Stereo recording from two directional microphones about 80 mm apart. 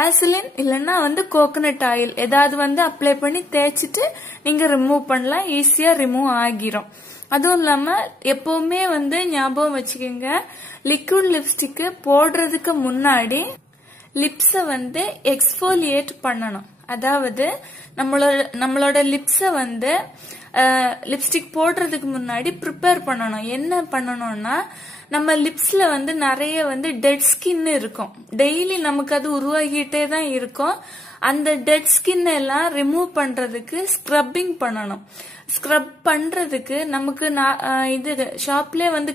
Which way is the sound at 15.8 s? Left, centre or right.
Left.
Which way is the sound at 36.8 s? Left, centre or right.
Centre.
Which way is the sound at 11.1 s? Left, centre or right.
Left.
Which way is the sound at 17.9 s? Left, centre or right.
Centre.